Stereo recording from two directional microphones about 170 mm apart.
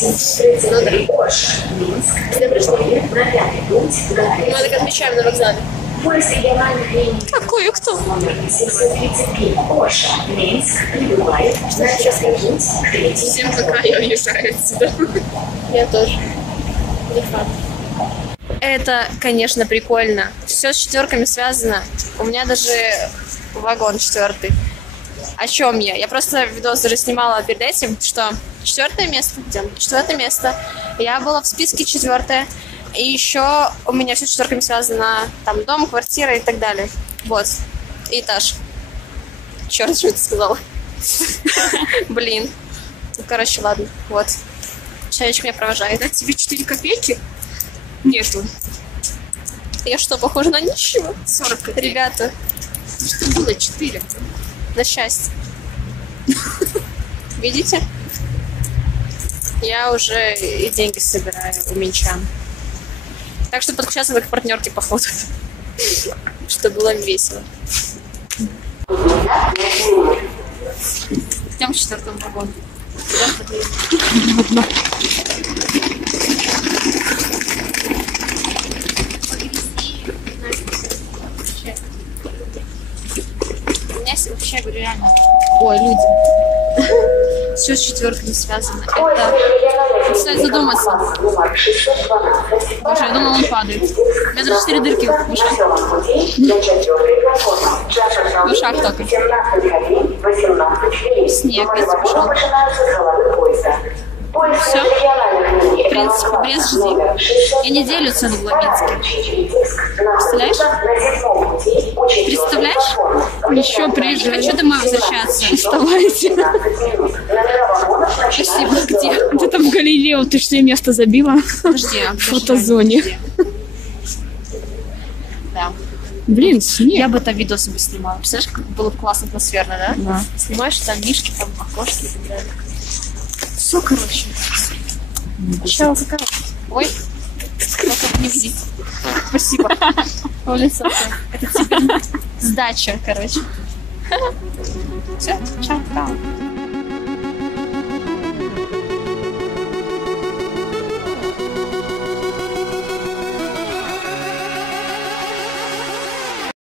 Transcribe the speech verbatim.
Надо. Мы отмечаем на вокзале. Какую кто? Всем какая уезжает сюда. Я тоже. Не факт. Это, конечно, прикольно. Все с четверками связано. У меня даже вагон четвертый. О чем я? Я просто видос даже снимала перед этим, что четвертое место, где? Четвертое место. Я была в списке четвертое. И еще у меня все с четверками связано. Там дом, квартира и так далее. Вот. И этаж. Черт, что это сказала? Блин. Ну, короче, ладно. Вот. Человечек меня провожает. Да, тебе четыре копейки? Нету. Я что, похожа на нищего? сорок копеек. Ребята. Что было четыре? На счастье. Видите? Я уже и деньги собираю у минчан. Так что подключаться к партнерке, походу. Чтобы было весело. Идем в четвертом вагоне. У меня вообще, говорю, реально... Ой, люди. Все с четверками связано. Это... Кстати, задуматься. Боже, я думала, он падает. У меня даже четыре дырки в ушах. В ушах только. Снег весь пошел. Все. В принципе, Брест жди. Я неделю цену в Лабинске. Представляешь? Представляешь? Еще приезжай. Хочу домой возвращаться. Вставайте. Спасибо. Где? Ты там в Галилео, ты что, место забила? Подожди, а в фотозоне. Да. Блин, снег. Я бы там видосы бы снимала. Представляешь, как было бы классно, атмосферно, да? Да. Снимаешь там мишки, там окошки и так далее. Все, короче. Сейчас такая. Ой, не видит. Спасибо. Улица. Это теперь сдача, короче. Все, чао.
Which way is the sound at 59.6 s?
5° left (ahead or behind).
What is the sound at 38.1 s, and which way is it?
A woman's voice, 10° left (ahead or behind).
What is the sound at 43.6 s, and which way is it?
A woman's voice, 15° left (ahead or behind).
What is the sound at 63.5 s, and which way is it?
Speech, 5° left (ahead or behind).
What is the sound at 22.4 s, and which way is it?
A woman's voice, 15° left (ahead or behind).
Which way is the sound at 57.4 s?
45° left (ahead or behind).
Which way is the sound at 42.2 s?
5° left (ahead or behind).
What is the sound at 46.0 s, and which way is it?
Speech, 10° right (ahead or behind).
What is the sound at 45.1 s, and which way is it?
Speech, 15° left (ahead or behind).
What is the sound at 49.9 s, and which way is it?
Speech, 10° left (ahead or behind).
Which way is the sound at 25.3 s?
5° left (ahead or behind).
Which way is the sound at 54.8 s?
10° left (ahead or behind).